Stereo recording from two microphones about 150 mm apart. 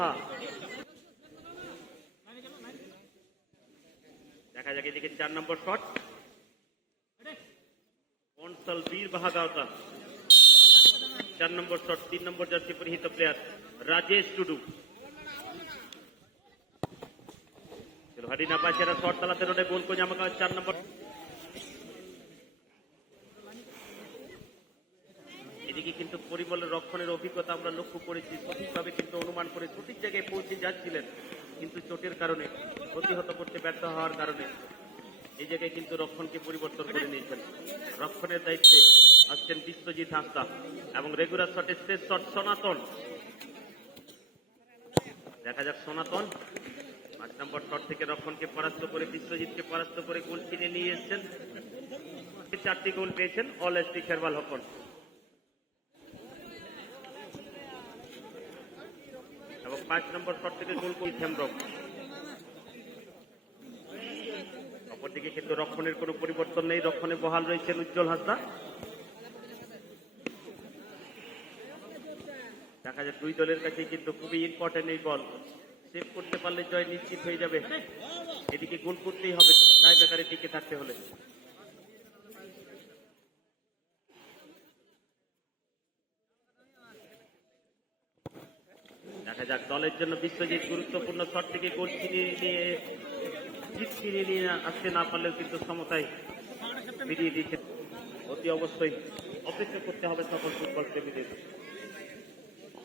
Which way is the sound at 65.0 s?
20° left (ahead or behind).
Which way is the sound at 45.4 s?
20° left (ahead or behind).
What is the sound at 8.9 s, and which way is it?
A man's voice, 25° left (ahead or behind).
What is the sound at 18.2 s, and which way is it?
A man's voice, 25° left (ahead or behind).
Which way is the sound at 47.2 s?
20° left (ahead or behind).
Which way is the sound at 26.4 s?
25° left (ahead or behind).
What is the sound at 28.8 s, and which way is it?
Speech, 15° left (ahead or behind).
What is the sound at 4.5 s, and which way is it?
A man's voice, 25° left (ahead or behind).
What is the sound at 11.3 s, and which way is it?
A man's voice, 25° left (ahead or behind).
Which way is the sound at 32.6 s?
45° right (ahead or behind).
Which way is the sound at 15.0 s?
80° right.